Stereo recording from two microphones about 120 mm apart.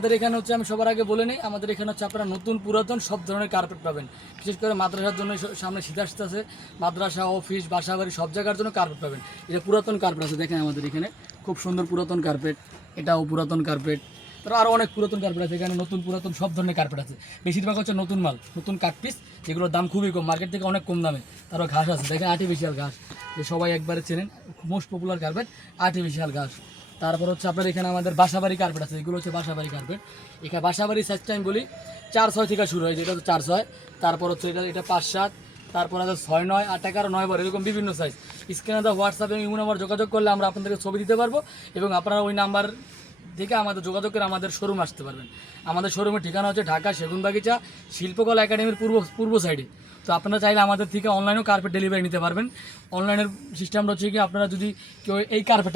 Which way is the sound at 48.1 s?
40° left (ahead or behind).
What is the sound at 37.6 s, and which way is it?
Speech, 40° left (ahead or behind).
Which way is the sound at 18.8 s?
70° left (ahead or behind).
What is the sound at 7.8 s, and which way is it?
A man's voice, 45° left (ahead or behind).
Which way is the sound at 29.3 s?
65° left (ahead or behind).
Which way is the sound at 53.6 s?
50° left (ahead or behind).